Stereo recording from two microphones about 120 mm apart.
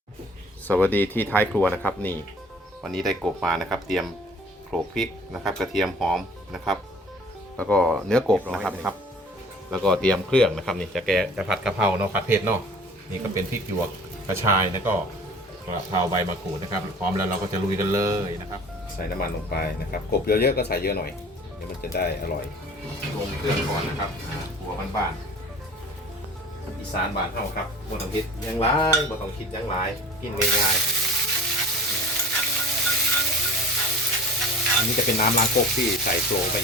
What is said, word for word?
สวัสดีที่ท้ายครัวนะครับนี่วันนี้ได้กบมานะครับเตรียมโขลกพริกนะครับกระเทียมหอมนะครับแล้วก็เนื้อกบนะครับครับแล้วก็เตรียมเครื่องนะครับนี่จะแกจะผัดกะเพราเนาะผัดเผ็ดเนาะนี่ก็เป็นพริกหยวกกระชายแล้วก็กระเพราใบมะกรูดนะครับพร้อมแล้วเราก็จะลุยกันเลยนะครับใส่น้ำมันลงไปนะครับกบเยอะๆก็ใส่เยอะหน่อยเดี๋ยวมันจะได้อร่อยลงเครื่องก่อนนะครับหัวบ้านๆอีสานบ้านเฮาครับบ่ต้องคิดยังหลายบ่ต้องคิดยังหลายกินง่ายๆอันนี้จะเป็นน้ำล้างกบที่ใส่โซไป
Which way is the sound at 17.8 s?
30° right (ahead or behind).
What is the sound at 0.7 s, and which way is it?
Speech, 15° left (ahead or behind).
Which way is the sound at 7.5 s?
10° left (ahead or behind).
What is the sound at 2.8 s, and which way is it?
Speech, centre (ahead or behind).